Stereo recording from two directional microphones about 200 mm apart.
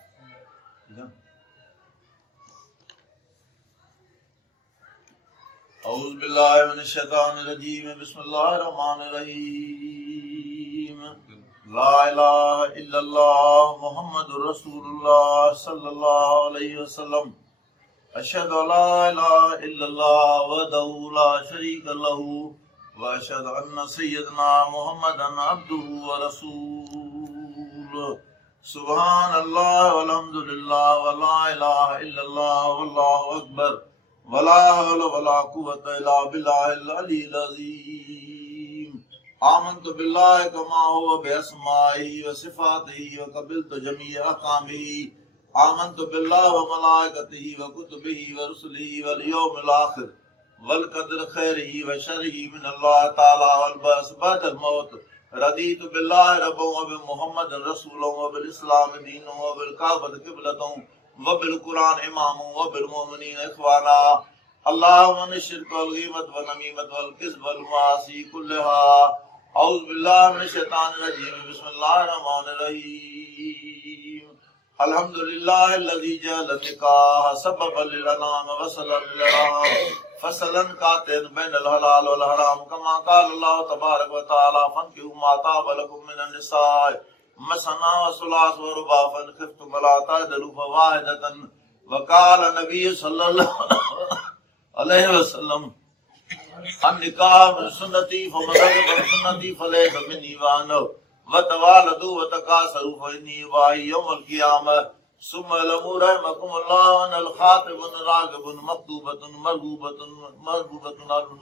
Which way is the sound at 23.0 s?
10° left (ahead or behind).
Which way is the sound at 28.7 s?
10° left (ahead or behind).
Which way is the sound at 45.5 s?
35° left (ahead or behind).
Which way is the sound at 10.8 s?
10° left (ahead or behind).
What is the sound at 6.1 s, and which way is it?
Mantra, 25° left (ahead or behind).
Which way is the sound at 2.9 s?
55° left (ahead or behind).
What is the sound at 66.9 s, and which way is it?
Speech, 10° left (ahead or behind).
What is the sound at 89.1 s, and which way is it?
A man's voice, 10° left (ahead or behind).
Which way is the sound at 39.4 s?
25° left (ahead or behind).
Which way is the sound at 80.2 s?
10° left (ahead or behind).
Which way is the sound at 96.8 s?
10° left (ahead or behind).